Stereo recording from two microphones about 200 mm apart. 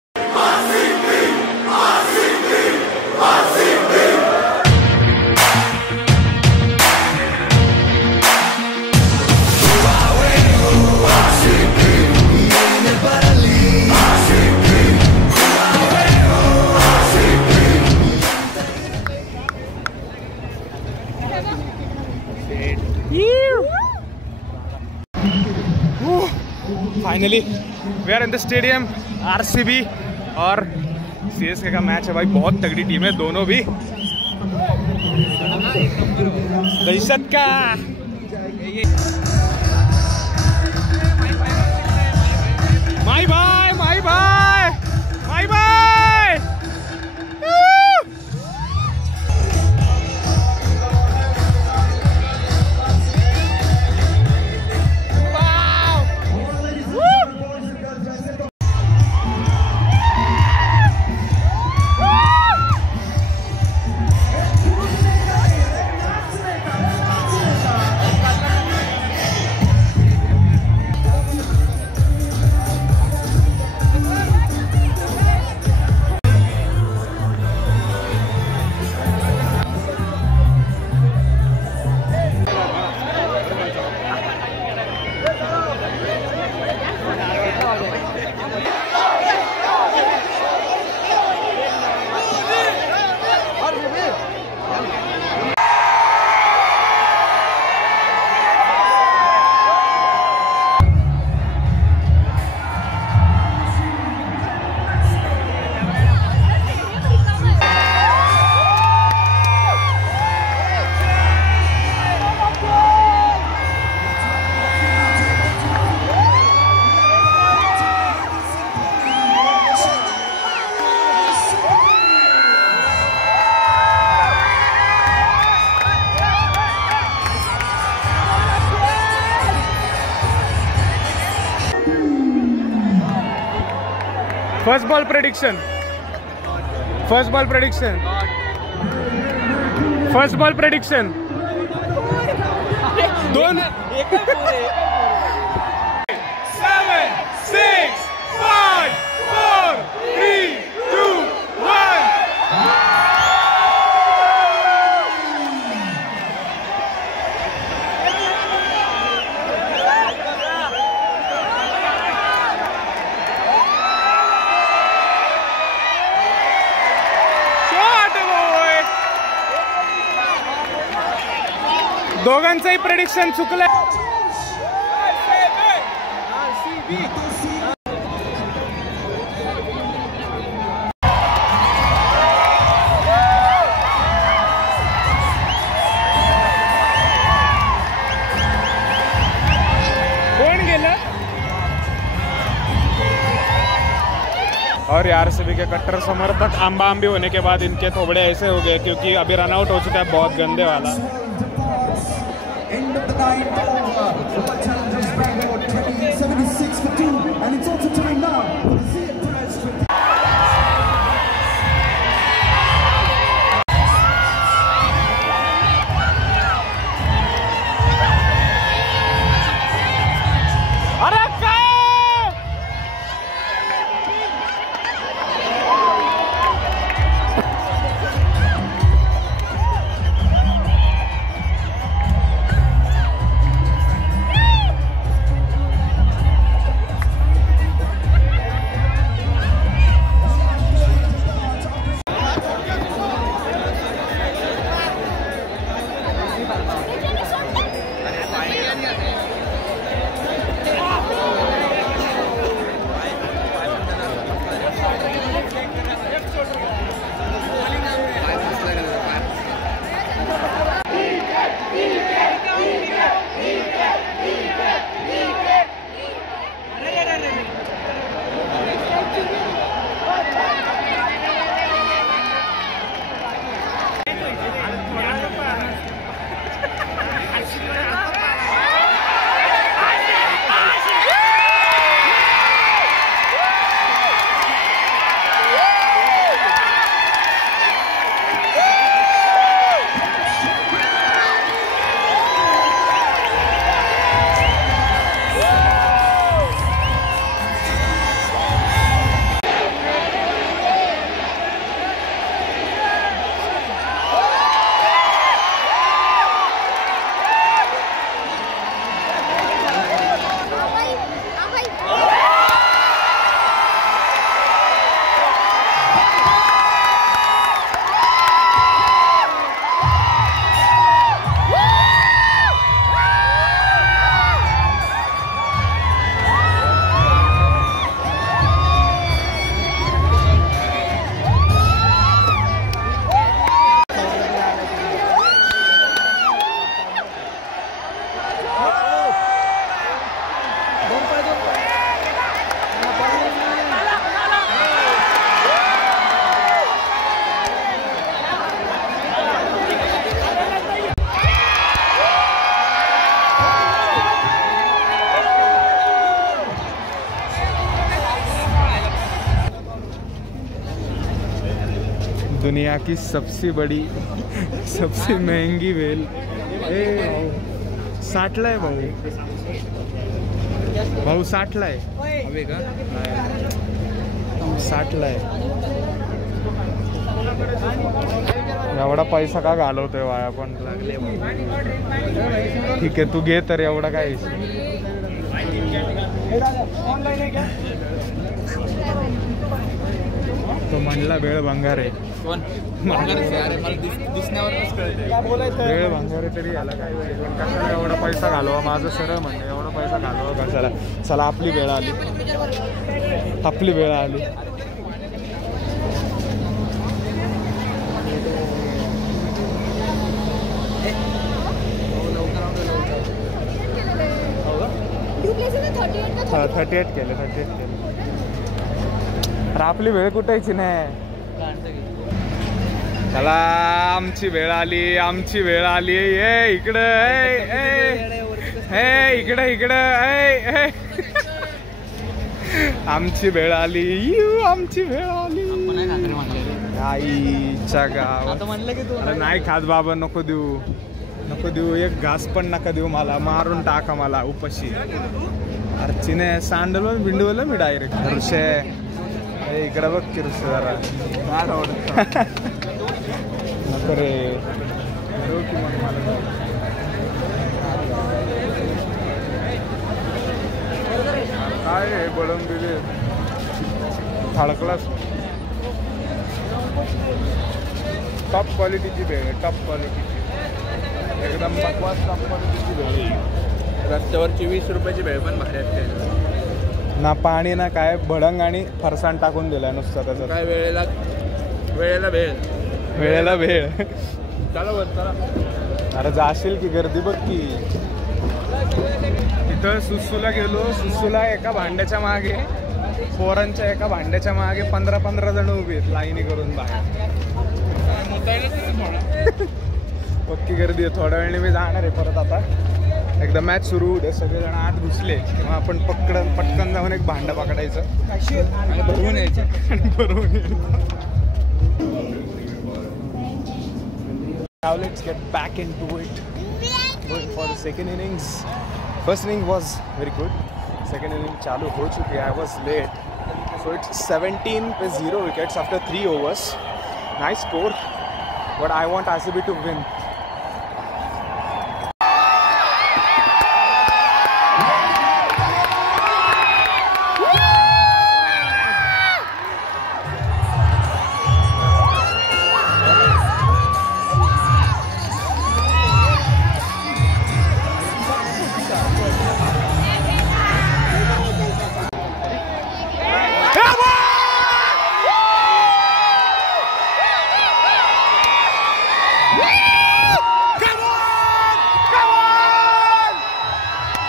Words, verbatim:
Finally we are in the stadium RCB और CSK का match है भाई। बहुत तगड़ी टीम है दोनों भी। दहशत का माई भाई माई भाई माई भाई First ball prediction. First ball prediction. First ball prediction. Don't. Seven, six, five, four, three, two, one. दोघांचंही prediction चुकलंय. कोण गेलं? और आरसीबी के कट्टर समर्थक आंबा आंबी होने के बाद इनके थोबड़े ऐसे हो गए क्योंकि अभी रन आउट हो चुका है बहुत गंदे वाला. End of the ninth over. Royal Challengers Bangalore taking seventy-six for two, and it's also time now for the C M Press with. दुनिया की सबसे बड़ी सबसे महंगी वेल साठला आहे भाऊ भाऊ साठला आहे हवे का साठला आहे एवढा पैसा का घालवतोय वाया पण लागले ठीक आहे तू घे तर एवढा काय तो म्हणला वेळ भंगार आहे वेळ भंगार तरी याला काय कशाला एवढा पैसा घालवा माझं सरळ म्हणणं एवढा पैसा घालवा कशाला चला आपली वेळ आली आपली वेळ आली हा थर्टी एट केलं थर्टी एट केलं अरे आपली वेळ कुठायची नाही चला आमची वेळ आली आमची वेळ आली ये इकडे हे इकडे इकडे आमची वेळ आली यू आमची वेळ आली आईच्या गावात म्हणलं की तू अरे नाही खात बाबा नको देऊ नको देऊ एक घास पण नका देऊ मला मारून टाका मला उपाशी अर्चिने सांडल बिंडवलं मी डायरेक्ट हर्षे इकडे बघ की ऋषी जरा नको रे काय बळून दिले थडकलास टॉप क्वालिटीची भेळ टॉप क्वालिटीची एकदम बकवास टॉप क्वालिटीची भेळ रस्त्यावरची वीस रुपयाची भेळ पण भारी असते ना पाणी ना काय भडंग आणि फरसाण टाकून दिलाय नुसतं त्याचं काय वेळेला वेळेला भेळ वेळेला भेळ चला वर चला अरे जाशील की गर्दी बघ की तिथं सुसूला गेलो सुसूला एका भांड्याच्या मागे पोरांच्या एका भांड्याच्या मागे पंधरा पंधरा जण उभी आहेत लाईनी करून बाहेर पक्की गर्दी आहे थोड्या वेळाने मी जाणार आहे परत आता एकदा मॅच सुरू होऊ दे सगळेजण आत घुसले किंवा आपण पकड पटकन जाऊन एक भांडं पकडायचं आणि भरवून यायचं आणि भरवून यायचं Now let's get back into it. Going for the second innings. First inning was very good. Second inning चालू हो चुकी है. I was late. So it's seventeen पे zero wickets after three overs. Nice score. But I want R C B to win.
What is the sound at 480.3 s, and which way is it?
A man's voice, 25° right (ahead or behind).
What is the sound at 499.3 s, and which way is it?
Speech, 10° left (ahead or behind).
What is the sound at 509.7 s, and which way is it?
Speech, 5° left (ahead or behind).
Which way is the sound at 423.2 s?
Centre (ahead or behind).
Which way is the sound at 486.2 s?
5° left (ahead or behind).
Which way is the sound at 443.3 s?
50° left (ahead or behind).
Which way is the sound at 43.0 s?
35° left (ahead or behind).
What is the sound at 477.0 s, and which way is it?
Speech, 15° left (ahead or behind).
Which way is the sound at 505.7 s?
15° left (ahead or behind).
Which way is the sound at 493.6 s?
15° left (ahead or behind).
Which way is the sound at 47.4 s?
Centre (ahead or behind).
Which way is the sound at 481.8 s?
10° right (ahead or behind).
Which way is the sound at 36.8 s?
30° left (ahead or behind).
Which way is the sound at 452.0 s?
5° left (ahead or behind).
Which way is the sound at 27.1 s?
35° left (ahead or behind).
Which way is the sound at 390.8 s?
55° left (ahead or behind).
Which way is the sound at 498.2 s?
45° left (ahead or behind).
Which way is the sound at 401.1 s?
20° left (ahead or behind).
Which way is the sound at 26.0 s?
15° left (ahead or behind).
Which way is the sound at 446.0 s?
50° left (ahead or behind).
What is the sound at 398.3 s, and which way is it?
Speech, 20° left (ahead or behind).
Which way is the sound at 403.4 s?
35° left (ahead or behind).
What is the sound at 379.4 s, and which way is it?
Speech, 10° left (ahead or behind).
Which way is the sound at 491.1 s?
5° left (ahead or behind).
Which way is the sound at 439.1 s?
55° left (ahead or behind).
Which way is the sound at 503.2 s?
Centre (ahead or behind).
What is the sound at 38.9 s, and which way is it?
Music, 30° left (ahead or behind).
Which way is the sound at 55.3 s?
25° right (ahead or behind).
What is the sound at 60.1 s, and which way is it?
Music, centre (ahead or behind).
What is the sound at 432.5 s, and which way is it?
Speech, 5° left (ahead or behind).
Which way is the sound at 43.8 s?
15° left (ahead or behind).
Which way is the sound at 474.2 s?
5° right (ahead or behind).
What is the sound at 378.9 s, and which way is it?
Speech, 5° right (ahead or behind).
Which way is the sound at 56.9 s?
10° right (ahead or behind).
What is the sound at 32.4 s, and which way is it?
A man's voice, 5° right (ahead or behind).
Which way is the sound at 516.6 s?
55° left (ahead or behind).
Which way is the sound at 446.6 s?
30° left (ahead or behind).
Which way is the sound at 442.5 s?
35° left (ahead or behind).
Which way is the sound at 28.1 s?
10° left (ahead or behind).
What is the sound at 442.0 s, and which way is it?
Speech, 50° left (ahead or behind).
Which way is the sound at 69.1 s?
40° left (ahead or behind).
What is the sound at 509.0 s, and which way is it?
Speech, 20° left (ahead or behind).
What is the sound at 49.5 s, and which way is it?
Music, 40° left (ahead or behind).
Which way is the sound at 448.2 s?
15° right (ahead or behind).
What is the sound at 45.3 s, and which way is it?
Music, centre (ahead or behind).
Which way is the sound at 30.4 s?
Centre (ahead or behind).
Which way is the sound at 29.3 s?
20° left (ahead or behind).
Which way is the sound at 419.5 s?
30° left (ahead or behind).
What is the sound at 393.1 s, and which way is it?
Speech, 25° left (ahead or behind).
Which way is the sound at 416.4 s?
45° left (ahead or behind).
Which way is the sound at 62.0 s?
10° right (ahead or behind).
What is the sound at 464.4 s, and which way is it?
Speech, 15° left (ahead or behind).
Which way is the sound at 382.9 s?
Centre (ahead or behind).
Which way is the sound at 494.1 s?
5° left (ahead or behind).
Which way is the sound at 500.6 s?
5° right (ahead or behind).